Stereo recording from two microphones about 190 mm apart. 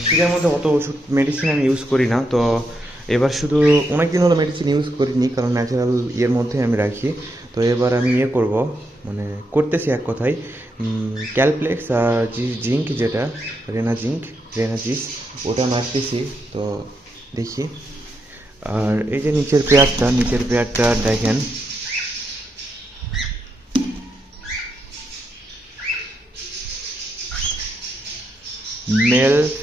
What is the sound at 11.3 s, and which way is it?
Speech, 10° right (ahead or behind).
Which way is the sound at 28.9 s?
10° right (ahead or behind).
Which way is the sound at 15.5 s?
30° right (ahead or behind).